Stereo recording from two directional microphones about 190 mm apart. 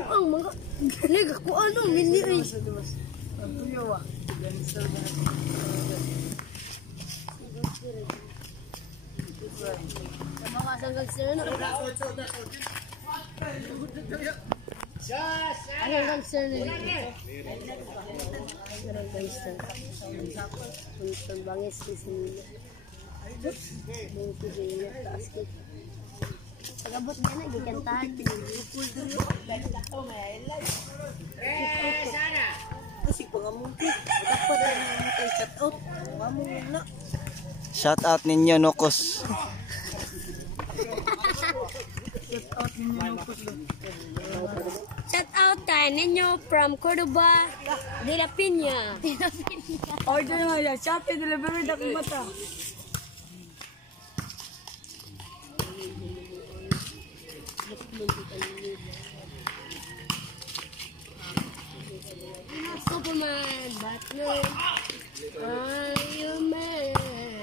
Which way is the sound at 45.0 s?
55° left (ahead or behind).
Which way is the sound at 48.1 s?
25° left (ahead or behind).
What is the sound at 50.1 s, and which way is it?
Speech, 25° left (ahead or behind).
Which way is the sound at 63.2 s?
50° left (ahead or behind).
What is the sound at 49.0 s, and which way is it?
Speech, 45° left (ahead or behind).